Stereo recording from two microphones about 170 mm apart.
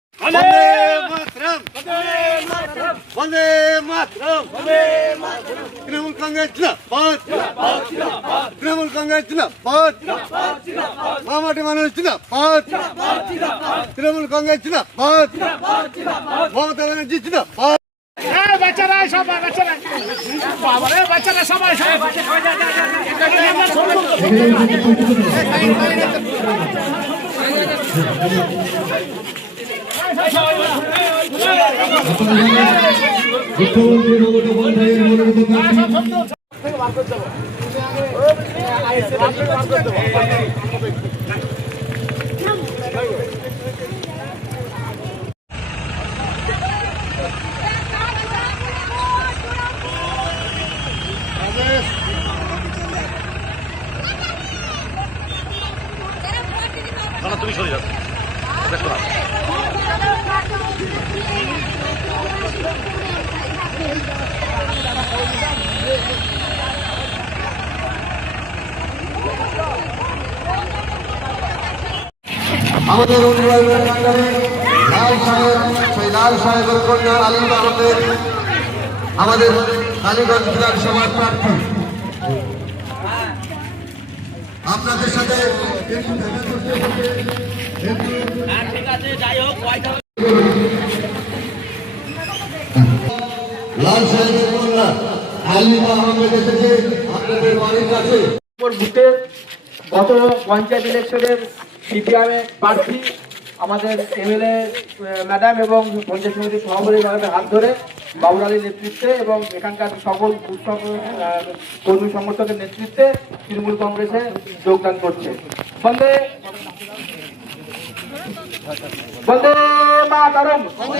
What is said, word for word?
વંદે માતરમ વંદે માતરમ વંદે માતરમ વંદે માતરમ તૃણમૂલ કોંગ્રેસ જિંદાબાદ જિંદાબાદ જિંદાબાદ તૃણમૂલ કોંગ્રેસ જિંદાબાદ જિંદાબાદ જિંદાબાદ મામાટી માનવ જિંદાબાદ જિંદાબાદ જિંદાબાદ તૃણમૂલ કોંગ્રેસ જિંદાબાદ જિંદાબાદ જિંદાબાદ મમતા બેનર્જી જિંદાબાદ এই বাচ্চারা সবাই বাচ্চারা বাবা রে বাচ্চারা সবাই সবাই মুখ্যমন্ত্রী মমতা বন্দ্যোপাধ্যায়ের মনোনীত তুমি সরে যাও আমাদের উন্নয়নের কাণ্ডে লাল সাহেব সেই লাল সাহেবের কন্যা আলিম আহমেদ আমাদের কালীগঞ্জ বিধানসভার প্রার্থী আপনাদের সাথে লাল সাহেবের কন্যা আলিম আহমেদ এসেছে আপনাদের বাড়ির কাছে বুথে গত পঞ্চায়েত ইলেকশনের সিপিআইএম প্রার্থী আমাদের এমএলএ ম্যাডাম এবং পঞ্চায়েত সমিতির সভাপতি ম্যাডামের হাত ধরে বাবুল আলীর নেতৃত্বে এবং এখানকার সকল কর্মী সমর্থকের নেতৃত্বে তৃণমূল কংগ্রেসে যোগদান করছে। বন্দে বন্দে মাতরম।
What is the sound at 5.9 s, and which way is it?
A man's voice, centre (ahead or behind).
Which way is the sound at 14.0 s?
5° left (ahead or behind).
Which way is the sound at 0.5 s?
15° right (ahead or behind).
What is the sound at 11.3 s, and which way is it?
A man's voice, 10° left (ahead or behind).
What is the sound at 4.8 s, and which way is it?
A man's voice, 10° left (ahead or behind).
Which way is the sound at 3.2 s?
Centre (ahead or behind).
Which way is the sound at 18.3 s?
60° left (ahead or behind).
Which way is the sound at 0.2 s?
5° right (ahead or behind).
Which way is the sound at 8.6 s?
10° left (ahead or behind).